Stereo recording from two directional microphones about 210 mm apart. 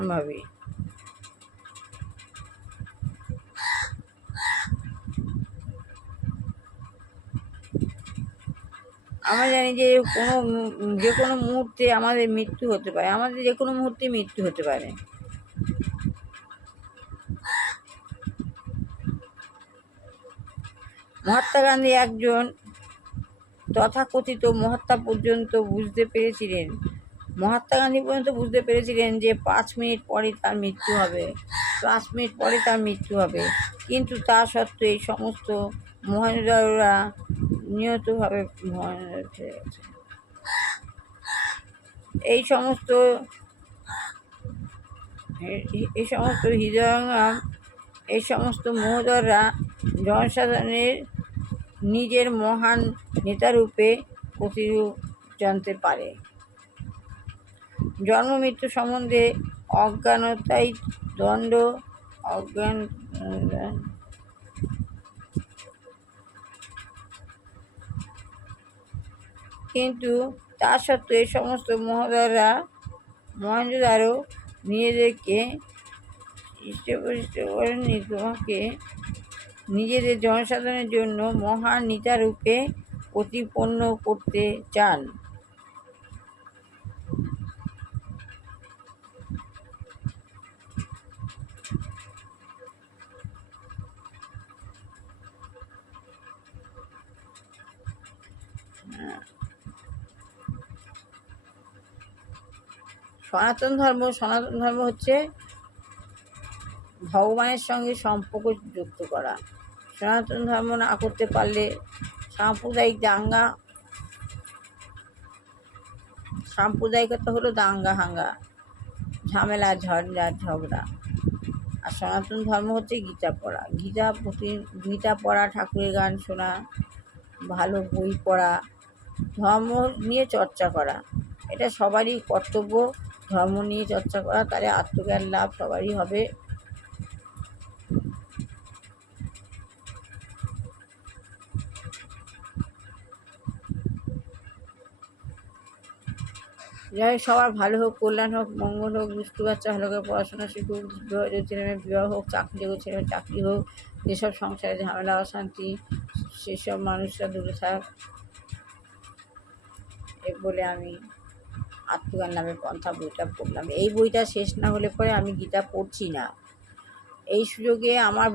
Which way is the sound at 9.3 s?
10° right (ahead or behind).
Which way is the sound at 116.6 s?
15° right (ahead or behind).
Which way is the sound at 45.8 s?
10° right (ahead or behind).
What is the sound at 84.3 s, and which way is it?
Speech, 10° right (ahead or behind).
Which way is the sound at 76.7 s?
10° right (ahead or behind).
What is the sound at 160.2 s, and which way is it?
Speech, 15° right (ahead or behind).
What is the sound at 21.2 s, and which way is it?
Speech, 10° right (ahead or behind).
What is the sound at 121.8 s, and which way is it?
Speech, 15° right (ahead or behind).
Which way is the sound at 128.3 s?
15° right (ahead or behind).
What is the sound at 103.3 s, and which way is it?
Speech, 15° right (ahead or behind).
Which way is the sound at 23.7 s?
10° right (ahead or behind).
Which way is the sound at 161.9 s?
15° right (ahead or behind).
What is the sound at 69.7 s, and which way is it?
Speech, 10° right (ahead or behind).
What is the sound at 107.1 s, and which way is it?
Speech, 15° right (ahead or behind).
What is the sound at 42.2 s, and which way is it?
Speech, 10° right (ahead or behind).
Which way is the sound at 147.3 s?
15° right (ahead or behind).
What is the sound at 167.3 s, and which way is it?
Speech, 15° right (ahead or behind).